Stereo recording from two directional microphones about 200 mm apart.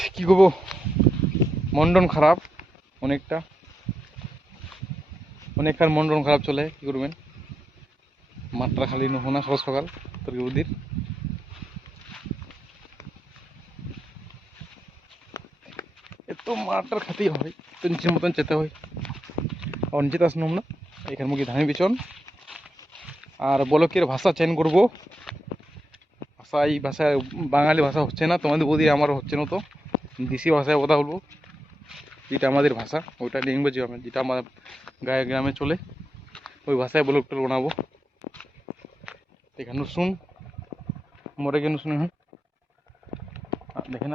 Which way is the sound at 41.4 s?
5° right (ahead or behind).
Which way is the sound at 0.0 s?
Centre (ahead or behind).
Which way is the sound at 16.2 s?
Centre (ahead or behind).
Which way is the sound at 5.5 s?
10° right (ahead or behind).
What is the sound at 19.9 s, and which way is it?
Speech, 5° right (ahead or behind).